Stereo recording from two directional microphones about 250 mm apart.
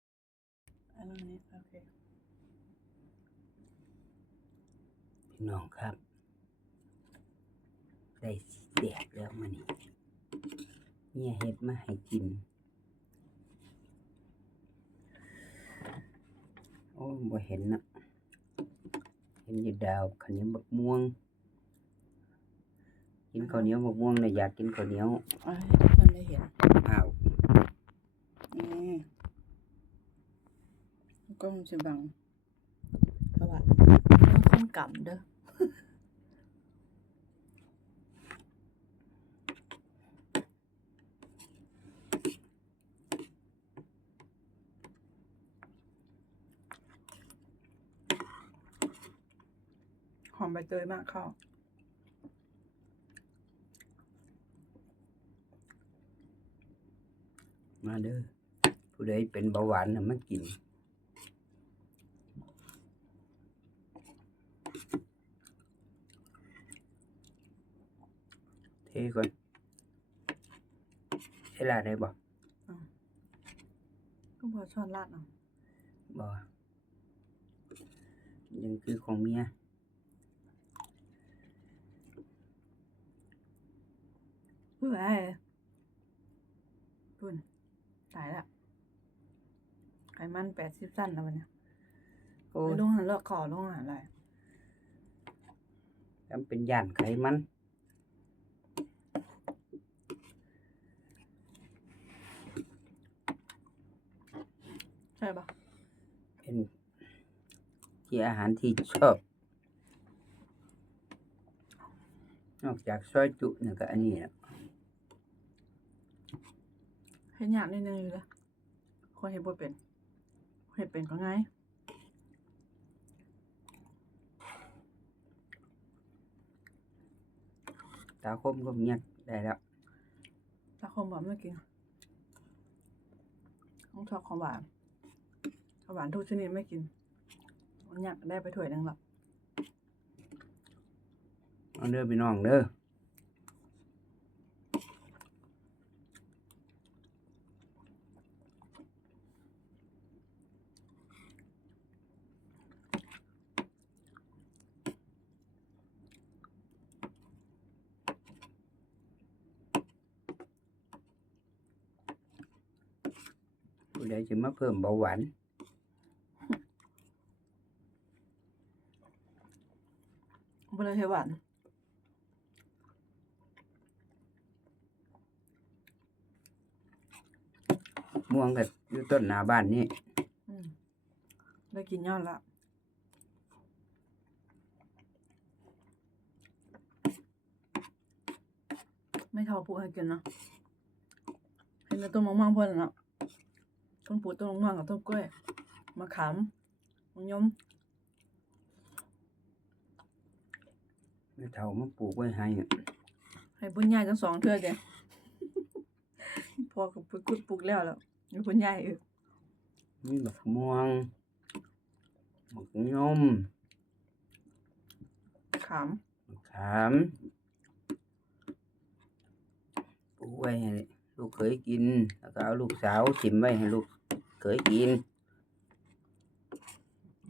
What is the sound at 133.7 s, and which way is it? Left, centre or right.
Speech, centre.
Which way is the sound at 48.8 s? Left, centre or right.
Right.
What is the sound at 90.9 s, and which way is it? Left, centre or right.
Speech, centre.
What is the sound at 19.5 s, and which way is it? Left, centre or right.
Speech, centre.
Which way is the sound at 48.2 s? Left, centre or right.
Centre.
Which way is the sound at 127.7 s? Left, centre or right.
Centre.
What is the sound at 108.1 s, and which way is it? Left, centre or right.
Speech, centre.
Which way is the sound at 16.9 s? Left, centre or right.
Centre.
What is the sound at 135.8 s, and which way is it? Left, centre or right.
A woman's voice, centre.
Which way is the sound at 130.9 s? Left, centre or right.
Centre.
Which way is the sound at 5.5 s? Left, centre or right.
Centre.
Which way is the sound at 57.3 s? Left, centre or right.
Centre.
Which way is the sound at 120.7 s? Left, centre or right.
Centre.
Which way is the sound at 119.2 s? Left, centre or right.
Centre.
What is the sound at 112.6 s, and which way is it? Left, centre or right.
Speech, centre.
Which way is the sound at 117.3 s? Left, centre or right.
Centre.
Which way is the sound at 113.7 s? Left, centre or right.
Centre.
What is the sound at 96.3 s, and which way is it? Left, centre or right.
Speech, centre.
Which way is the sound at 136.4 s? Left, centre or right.
Centre.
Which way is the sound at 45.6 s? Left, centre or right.
Centre.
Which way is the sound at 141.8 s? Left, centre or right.
Centre.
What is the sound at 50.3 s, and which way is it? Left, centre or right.
Speech, centre.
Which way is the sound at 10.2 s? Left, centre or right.
Right.